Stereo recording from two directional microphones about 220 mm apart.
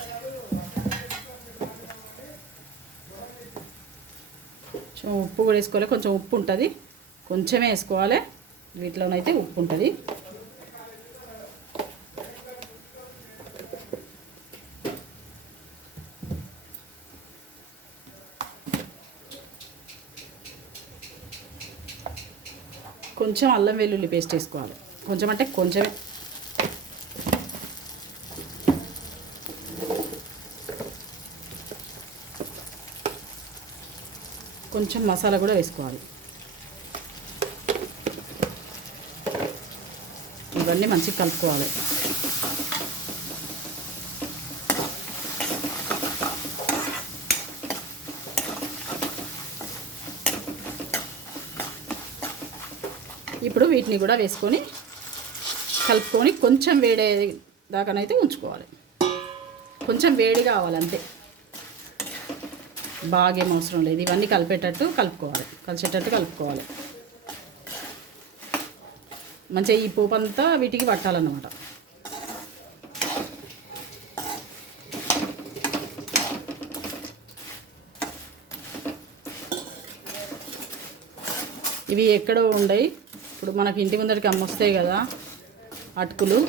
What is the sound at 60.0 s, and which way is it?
Speech, 50° right (ahead or behind).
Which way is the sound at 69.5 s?
45° right (ahead or behind).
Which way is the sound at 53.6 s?
50° right (ahead or behind).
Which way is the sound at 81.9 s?
45° right (ahead or behind).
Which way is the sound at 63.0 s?
50° right (ahead or behind).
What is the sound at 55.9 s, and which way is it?
Speech, 45° right (ahead or behind).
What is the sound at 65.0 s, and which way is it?
Speech, 50° right (ahead or behind).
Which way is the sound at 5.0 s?
50° right (ahead or behind).